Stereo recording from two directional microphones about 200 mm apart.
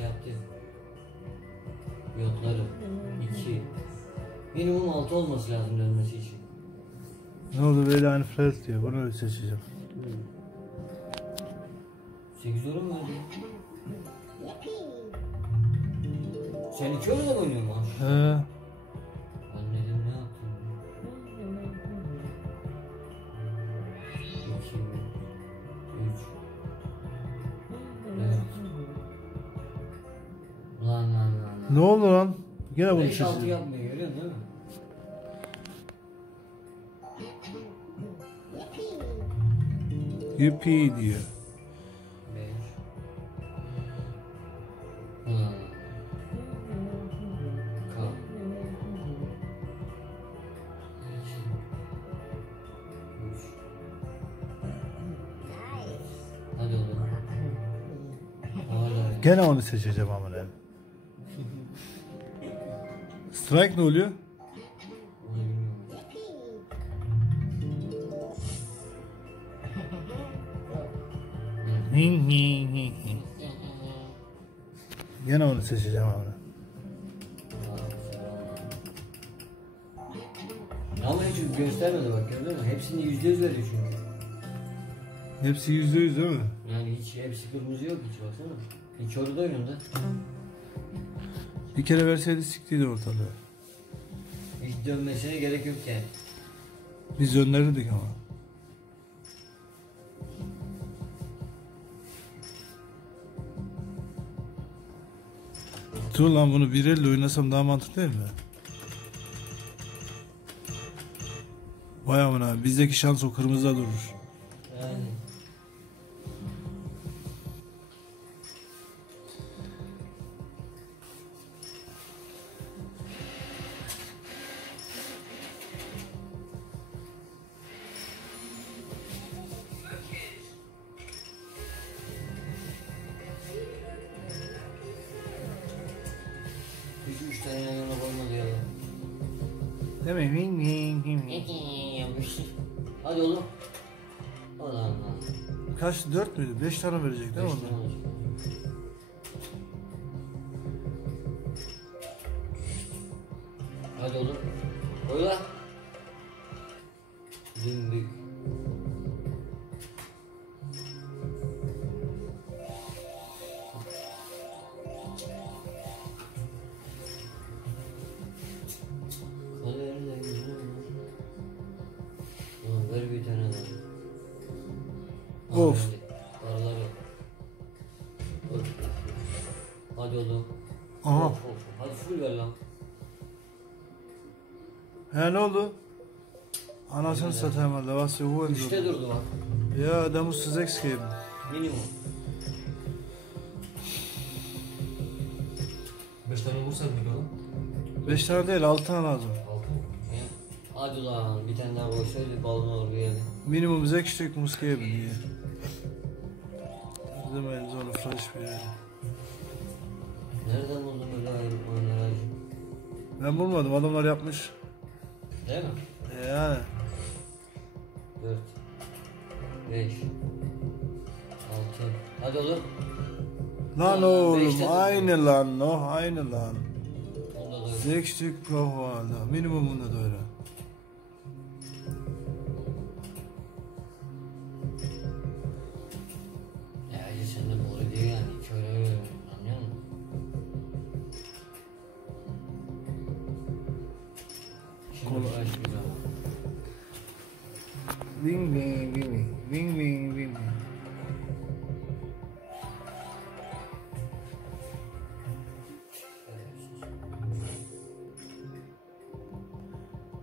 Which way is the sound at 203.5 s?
10° left (ahead or behind).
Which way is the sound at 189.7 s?
10° left (ahead or behind).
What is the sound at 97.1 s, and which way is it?
A man's voice, 15° left (ahead or behind).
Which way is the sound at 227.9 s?
15° left (ahead or behind).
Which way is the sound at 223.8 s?
15° left (ahead or behind).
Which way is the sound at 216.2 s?
15° left (ahead or behind).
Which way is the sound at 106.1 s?
30° left (ahead or behind).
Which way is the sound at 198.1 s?
10° left (ahead or behind).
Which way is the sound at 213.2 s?
15° left (ahead or behind).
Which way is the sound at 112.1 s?
35° left (ahead or behind).